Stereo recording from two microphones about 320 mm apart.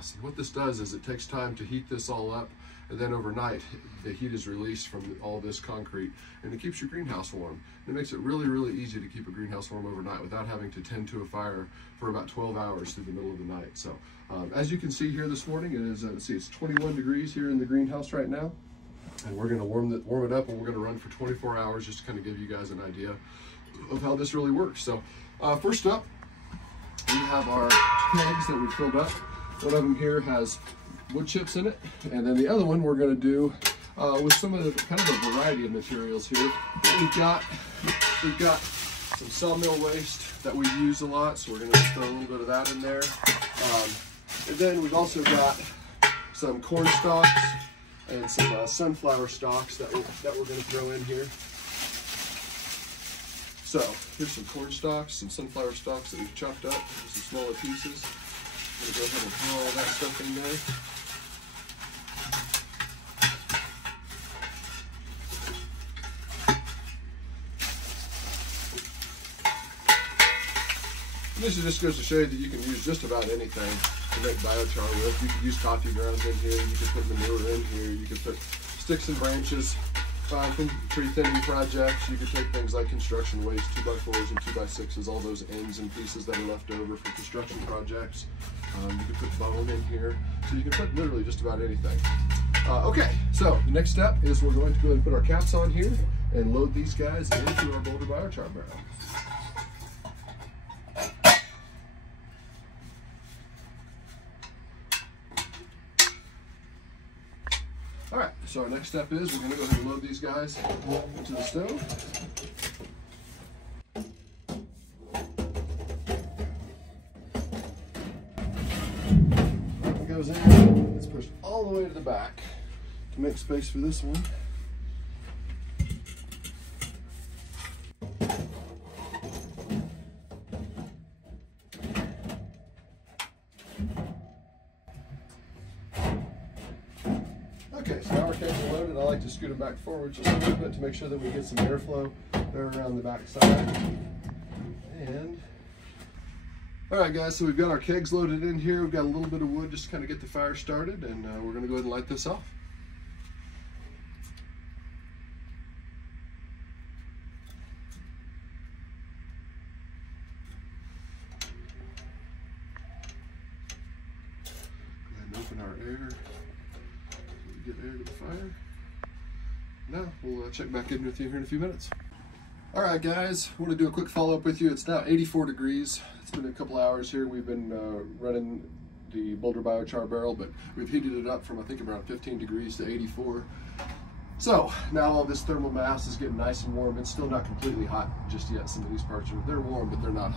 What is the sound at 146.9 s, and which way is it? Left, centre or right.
Speech, right.